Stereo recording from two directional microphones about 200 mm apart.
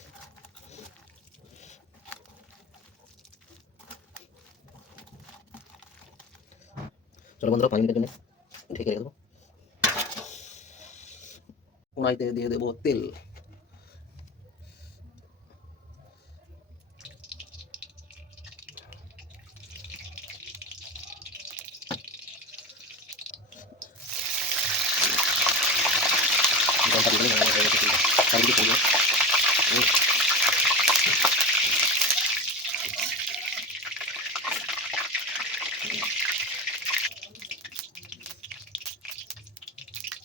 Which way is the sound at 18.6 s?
10° right (ahead or behind).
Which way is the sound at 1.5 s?
35° left (ahead or behind).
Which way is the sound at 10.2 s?
35° left (ahead or behind).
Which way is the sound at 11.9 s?
60° left (ahead or behind).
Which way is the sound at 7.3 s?
40° left (ahead or behind).